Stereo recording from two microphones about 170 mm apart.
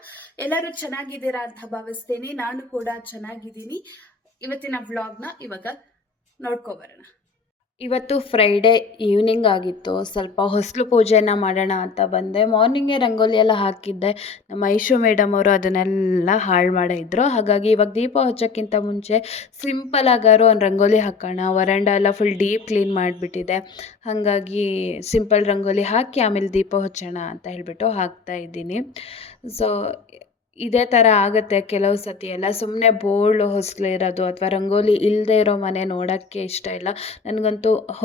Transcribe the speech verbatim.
ಎಲ್ಲರೂ ಚೆನ್ನಾಗಿದ್ದೀರಾ ಅಂತ ಭಾವಿಸ್ತೇನೆ. ನಾನು ಕೂಡ ಚೆನ್ನಾಗಿದ್ದೀನಿ. ಇವತ್ತಿನ ವ್ಲಾಗ್ನ ಇವಾಗ ನೋಡ್ಕೊಬರೋಣ. ಇವತ್ತು ಫ್ರೈಡೇ ಈವ್ನಿಂಗ್ ಆಗಿತ್ತು. ಸ್ವಲ್ಪ ಹೊಸಲು ಪೂಜೆನ ಮಾಡೋಣ ಅಂತ ಬಂದೆ. ಮಾರ್ನಿಂಗೇ ರಂಗೋಲಿ ಎಲ್ಲ ಹಾಕಿದ್ದೆ. ನಮ್ಮ ಐಶು ಮೇಡಮ್ ಅವರು ಅದನ್ನೆಲ್ಲ ಹಾಳು ಮಾಡಿದ್ರು. ಹಾಗಾಗಿ ಇವಾಗ ದೀಪ ಹಚ್ಚೋಕ್ಕಿಂತ ಮುಂಚೆ ಸಿಂಪಲ್ ಆಗಾರು ಒಂದು ರಂಗೋಲಿ ಹಾಕೋಣ. ವರಂಡ ಎಲ್ಲ ಫುಲ್ ಡೀಪ್ ಕ್ಲೀನ್ ಮಾಡಿಬಿಟ್ಟಿದೆ. ಹಾಗಾಗಿ ಸಿಂಪಲ್ ರಂಗೋಲಿ ಹಾಕಿ ಆಮೇಲೆ ದೀಪ ಹಚ್ಚೋಣ ಅಂತ ಹೇಳಿಬಿಟ್ಟು ಹಾಕ್ತಾ ಇದ್ದೀನಿ. ಸೊ ಇದೇ ಥರ ಆಗುತ್ತೆ ಕೆಲವು ಸತಿ ಎಲ್ಲ. ಸುಮ್ಮನೆ ಬೋಲ್ಡ್ ಹೊಸಲು ಇರೋದು ಅಥವಾ ರಂಗೋಲಿ ಇಲ್ಲದೆ ಇರೋ ಮನೆ ನೋಡೋಕ್ಕೆ ಇಷ್ಟ ಇಲ್ಲ ನನಗಂತೂ.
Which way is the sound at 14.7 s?
55° left (ahead or behind).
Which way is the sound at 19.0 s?
40° left (ahead or behind).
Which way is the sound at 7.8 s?
35° left (ahead or behind).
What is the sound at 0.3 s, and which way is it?
A woman's voice, 10° left (ahead or behind).